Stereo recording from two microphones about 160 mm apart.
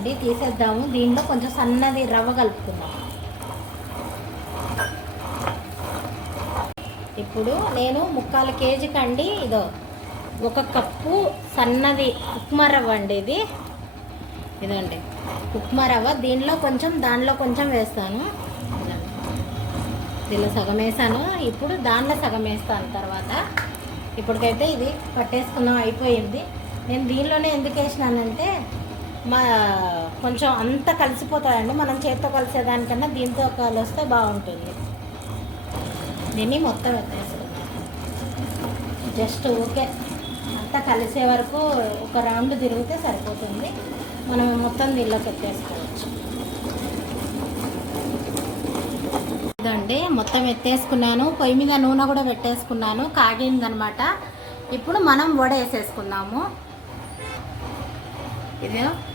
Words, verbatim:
ఇది తీసేద్దాము. దీనిలో కొంచెం సన్నది రవ్వ కలుపుకుందాం. ఇప్పుడు నేను ముక్కాల కేజీకి అండి ఇదో ఒక కప్పు సన్నది ఉప్మా రవ్వ అండి. ఇది ఇదండి ఉప్మా రవ్వ. దీనిలో కొంచెం దానిలో కొంచెం వేస్తాను. దీనిలో సగం వేసాను, ఇప్పుడు దానిలో సగం వేస్తాను తర్వాత. ఇప్పటికైతే ఇది పట్టేసుకుందాం, అయిపోయింది. నేను దీనిలోనే ఎందుకు వేసినానంటే మా కొంచెం అంత కలిసిపోతుందండి. మనం చేతితో కలిసేదానికన్నా దీంతో కలిస్తే బాగుంటుంది. దీన్ని మొత్తం వేసేసుకుందాం. జస్ట్ ఓకే అంతా కలిసే వరకు ఒక రౌండ్ తిరిగితే సరిపోతుంది. మనం మొత్తం దీనిలోకి ఎత్తేసుకోవచ్చు. ఇదండి మొత్తం ఎత్తేసుకున్నాను. పొయ్యి మీద నూనె కూడా పెట్టేసుకున్నాను, కాగిందనమాట. ఇప్పుడు మనం వడ వేసేసుకుందాము. ఇది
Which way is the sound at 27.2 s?
50° left (ahead or behind).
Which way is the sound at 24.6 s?
45° left (ahead or behind).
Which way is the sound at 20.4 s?
45° left (ahead or behind).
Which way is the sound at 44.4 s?
40° left (ahead or behind).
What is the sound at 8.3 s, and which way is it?
A woman's voice, 45° left (ahead or behind).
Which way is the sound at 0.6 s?
50° left (ahead or behind).